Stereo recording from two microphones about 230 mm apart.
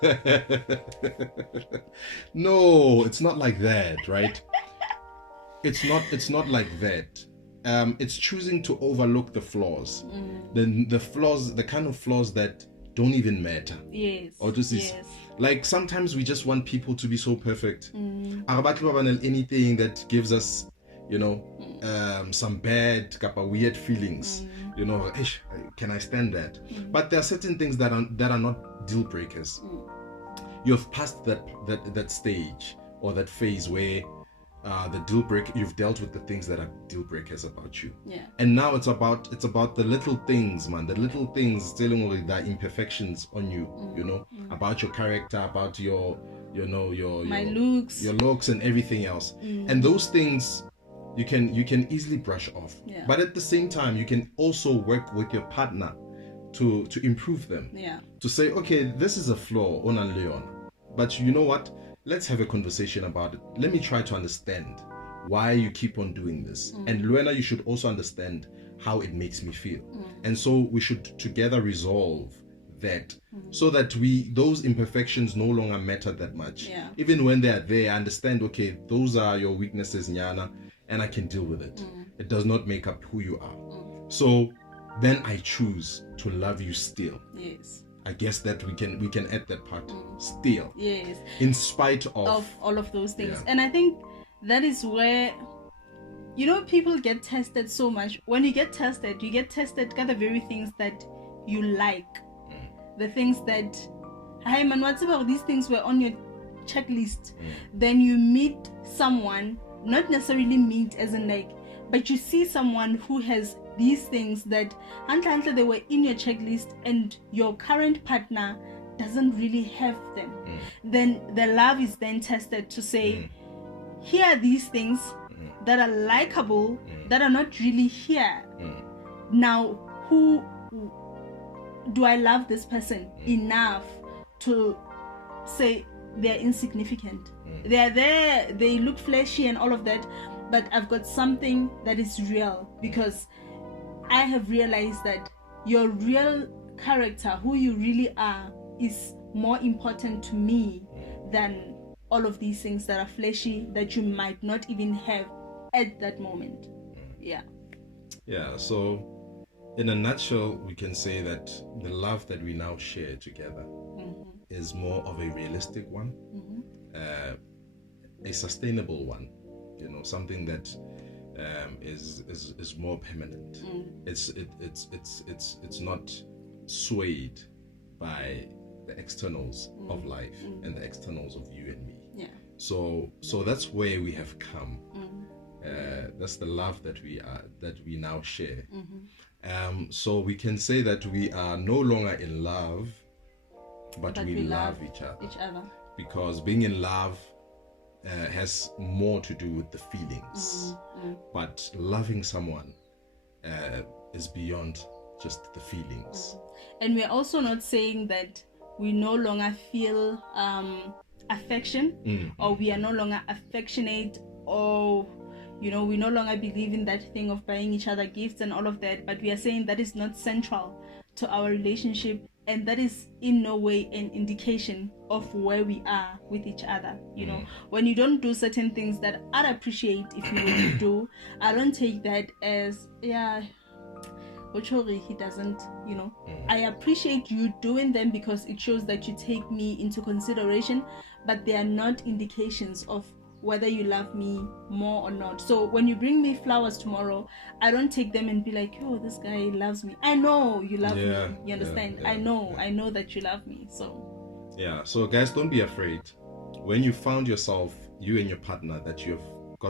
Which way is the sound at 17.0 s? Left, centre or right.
Left.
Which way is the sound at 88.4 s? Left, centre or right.
Left.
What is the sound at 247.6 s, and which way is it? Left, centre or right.
A woman's voice, left.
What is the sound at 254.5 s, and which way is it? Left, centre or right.
Speech, left.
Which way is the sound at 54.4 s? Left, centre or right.
Left.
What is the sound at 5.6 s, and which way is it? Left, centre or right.
Speech, left.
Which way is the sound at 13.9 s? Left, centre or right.
Left.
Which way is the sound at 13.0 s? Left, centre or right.
Left.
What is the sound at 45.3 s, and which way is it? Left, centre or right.
Speech, left.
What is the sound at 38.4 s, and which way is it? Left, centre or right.
Speech, left.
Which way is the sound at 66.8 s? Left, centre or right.
Left.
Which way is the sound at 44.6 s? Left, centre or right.
Left.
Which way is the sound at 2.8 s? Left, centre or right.
Left.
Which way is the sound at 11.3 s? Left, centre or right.
Left.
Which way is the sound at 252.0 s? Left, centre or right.
Left.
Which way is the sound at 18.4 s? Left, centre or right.
Left.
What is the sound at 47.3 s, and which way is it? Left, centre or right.
Speech, left.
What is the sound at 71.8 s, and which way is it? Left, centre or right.
Speech, left.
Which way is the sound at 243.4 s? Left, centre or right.
Left.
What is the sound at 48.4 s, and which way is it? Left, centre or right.
Speech, left.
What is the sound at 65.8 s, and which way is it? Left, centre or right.
Speech, left.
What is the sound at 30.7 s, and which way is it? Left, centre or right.
Speech, left.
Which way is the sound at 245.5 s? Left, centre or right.
Left.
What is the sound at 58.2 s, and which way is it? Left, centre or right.
Speech, left.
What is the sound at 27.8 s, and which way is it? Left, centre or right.
Speech, left.